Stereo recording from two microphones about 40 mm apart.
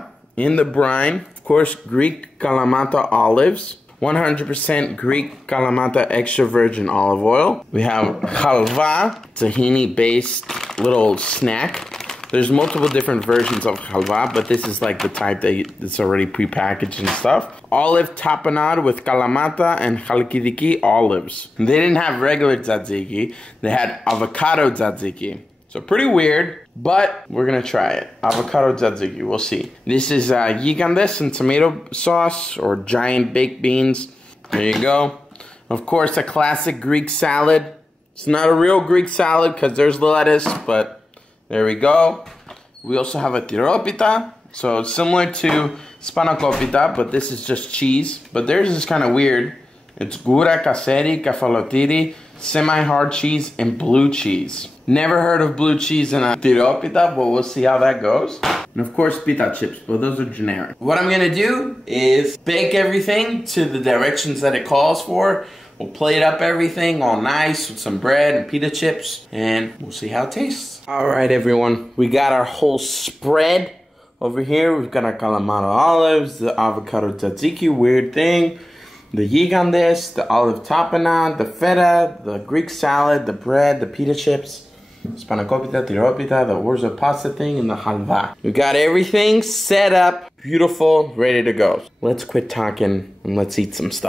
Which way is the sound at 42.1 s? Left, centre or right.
Centre.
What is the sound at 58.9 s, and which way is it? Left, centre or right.
Speech, left.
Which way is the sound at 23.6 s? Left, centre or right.
Left.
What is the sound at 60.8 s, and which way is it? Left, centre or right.
Speech, centre.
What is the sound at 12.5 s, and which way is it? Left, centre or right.
Speech, centre.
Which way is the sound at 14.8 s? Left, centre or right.
Centre.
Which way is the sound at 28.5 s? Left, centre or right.
Centre.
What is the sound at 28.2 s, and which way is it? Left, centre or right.
Speech, centre.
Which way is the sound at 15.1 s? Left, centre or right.
Left.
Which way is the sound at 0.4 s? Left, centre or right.
Left.